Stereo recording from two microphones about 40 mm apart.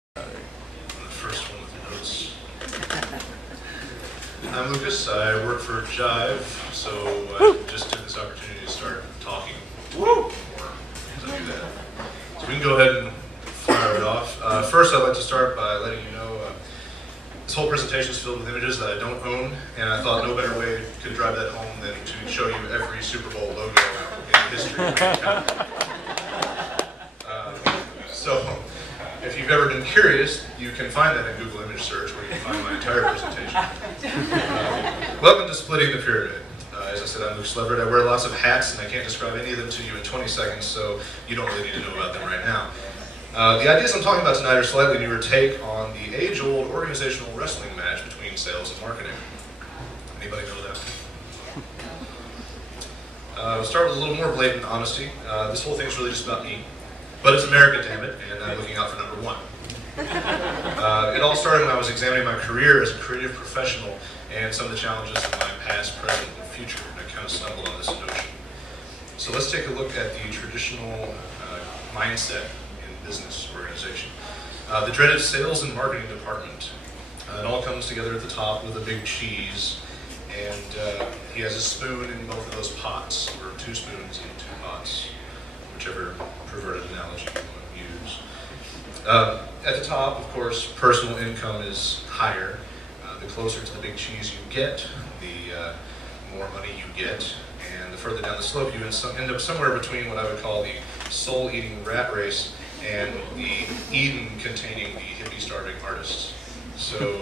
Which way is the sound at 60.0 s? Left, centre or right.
Right.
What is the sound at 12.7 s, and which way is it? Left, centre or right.
A man's voice, centre.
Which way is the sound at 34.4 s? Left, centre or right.
Centre.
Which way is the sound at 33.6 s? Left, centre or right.
Right.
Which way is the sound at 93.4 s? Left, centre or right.
Centre.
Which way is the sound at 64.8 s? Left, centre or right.
Centre.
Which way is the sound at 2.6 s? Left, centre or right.
Left.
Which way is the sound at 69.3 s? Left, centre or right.
Centre.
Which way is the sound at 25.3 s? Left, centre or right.
Left.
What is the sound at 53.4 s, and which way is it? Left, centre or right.
Speech, centre.